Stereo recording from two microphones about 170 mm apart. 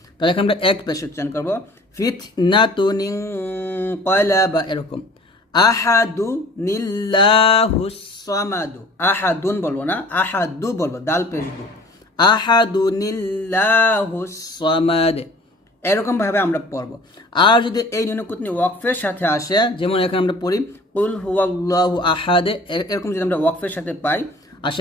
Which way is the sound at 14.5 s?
30° left (ahead or behind).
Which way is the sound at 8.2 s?
20° left (ahead or behind).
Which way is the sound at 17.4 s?
25° left (ahead or behind).